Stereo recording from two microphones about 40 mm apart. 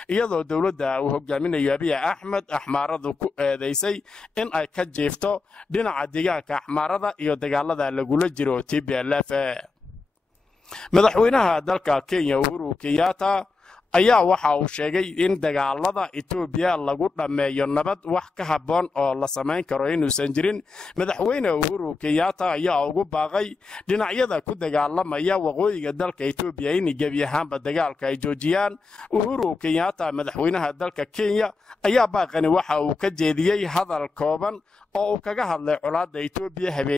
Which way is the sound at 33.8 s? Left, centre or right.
Left.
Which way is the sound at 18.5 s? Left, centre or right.
Left.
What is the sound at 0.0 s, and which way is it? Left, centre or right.
Speech, left.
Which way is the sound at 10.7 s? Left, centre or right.
Centre.